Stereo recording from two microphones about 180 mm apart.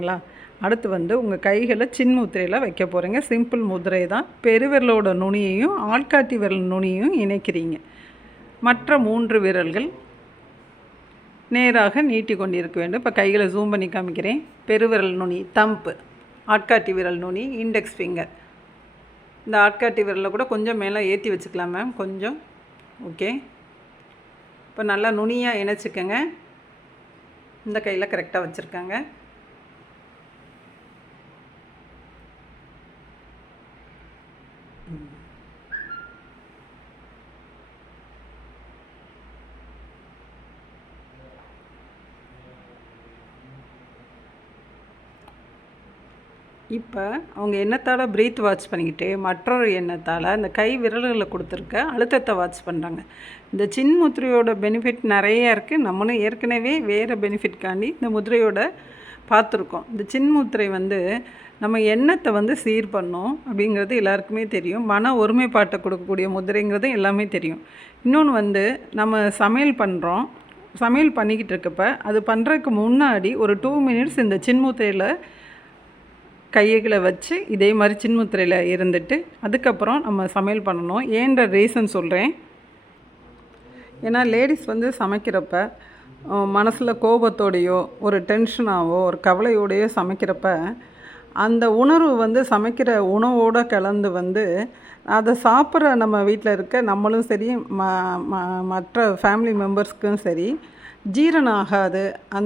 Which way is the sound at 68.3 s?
Centre (ahead or behind).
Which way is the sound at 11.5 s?
5° right (ahead or behind).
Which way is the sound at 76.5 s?
5° right (ahead or behind).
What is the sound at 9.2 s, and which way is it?
Speech, 5° right (ahead or behind).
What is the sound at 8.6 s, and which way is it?
Speech, centre (ahead or behind).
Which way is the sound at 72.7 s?
5° left (ahead or behind).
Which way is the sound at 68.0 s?
10° left (ahead or behind).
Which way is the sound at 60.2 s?
15° left (ahead or behind).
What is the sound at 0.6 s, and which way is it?
A woman's voice, 5° right (ahead or behind).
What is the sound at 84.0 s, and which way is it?
Speech, 5° right (ahead or behind).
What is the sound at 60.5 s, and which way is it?
Speech, centre (ahead or behind).